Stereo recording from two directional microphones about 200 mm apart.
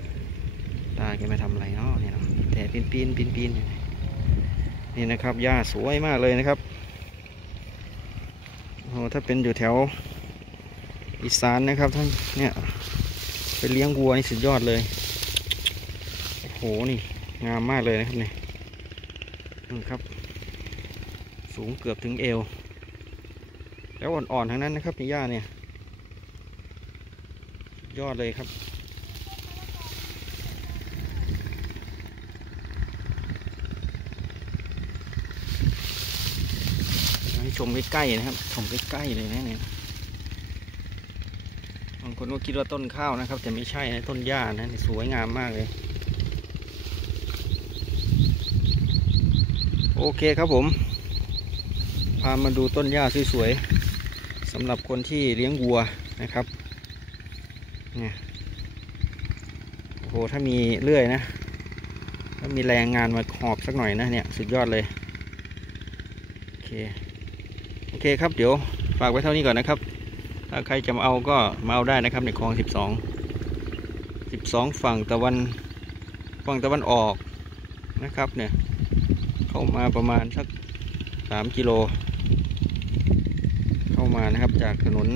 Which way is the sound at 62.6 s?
10° left (ahead or behind).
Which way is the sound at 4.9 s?
10° left (ahead or behind).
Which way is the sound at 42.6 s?
5° left (ahead or behind).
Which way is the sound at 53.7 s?
65° left (ahead or behind).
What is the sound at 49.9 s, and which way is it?
Speech, 5° left (ahead or behind).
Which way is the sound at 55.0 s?
15° left (ahead or behind).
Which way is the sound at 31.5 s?
60° left (ahead or behind).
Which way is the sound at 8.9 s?
15° left (ahead or behind).